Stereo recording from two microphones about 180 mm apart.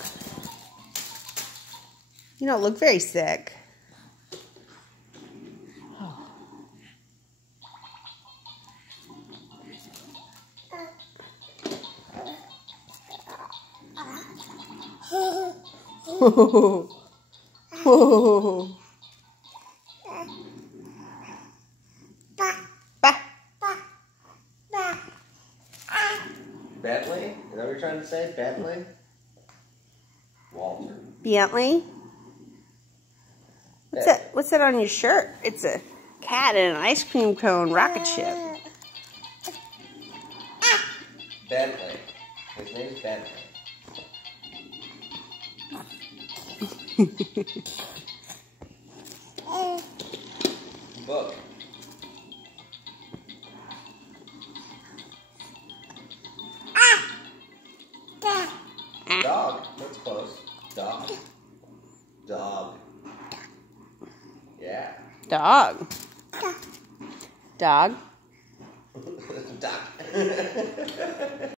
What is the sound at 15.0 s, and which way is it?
Laughter, 5° right (ahead or behind).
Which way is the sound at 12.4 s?
25° left (ahead or behind).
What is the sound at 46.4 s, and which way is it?
Music, centre (ahead or behind).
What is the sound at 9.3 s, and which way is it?
Music, 10° left (ahead or behind).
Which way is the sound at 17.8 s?
20° left (ahead or behind).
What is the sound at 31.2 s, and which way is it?
A woman's voice, 15° left (ahead or behind).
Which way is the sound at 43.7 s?
50° left (ahead or behind).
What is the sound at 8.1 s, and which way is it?
Music, 10° left (ahead or behind).